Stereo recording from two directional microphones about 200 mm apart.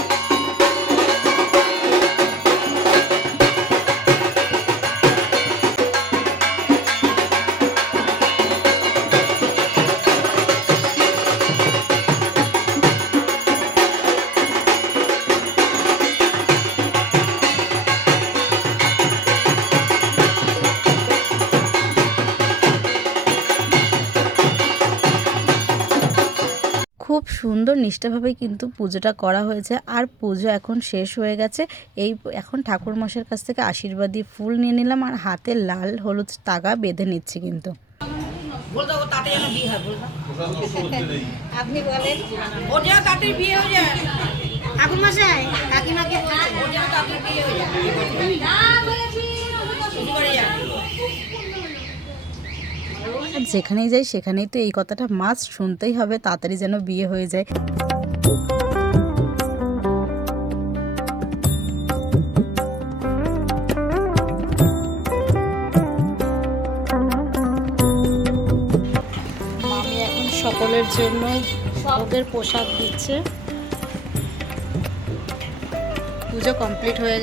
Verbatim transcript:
খুব সুন্দর নিষ্ঠাভাবে কিন্তু পুজোটা করা হয়েছে। আর পুজো এখন শেষ হয়ে গেছে। এই এখন ঠাকুরমশাইয়ের কাছ থেকে আশীর্বাদী ফুল নিয়ে নিলাম আর হাতে লাল হলুদ তাগা বেঁধে নিচ্ছি। কিন্তু আপনি বলেন ওটা তাড়াতাড়ি বিয়ে হয়ে যায় ঠাকুরমশাই কাকিমাকে বলেন ওটা তাড়াতাড়ি বিয়ে হয়ে যায় না বলেছি আর যেখানেই যাই সেখানেই তো এই কথাটা মাস্ট শুনতেই হবে, তাড়াতাড়ি যেন বিয়ে হয়ে যায়। মামি এখন সকলের জন্য ওদের প্রসাদ দিচ্ছে। পুজো কমপ্লিট হয়ে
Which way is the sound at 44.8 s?
60° left (ahead or behind).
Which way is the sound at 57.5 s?
Centre (ahead or behind).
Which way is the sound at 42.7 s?
35° left (ahead or behind).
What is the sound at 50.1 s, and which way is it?
Speech, 35° left (ahead or behind).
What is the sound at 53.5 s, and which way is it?
Speech, 20° right (ahead or behind).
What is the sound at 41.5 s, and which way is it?
A woman's voice, 50° left (ahead or behind).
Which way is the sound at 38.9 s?
30° left (ahead or behind).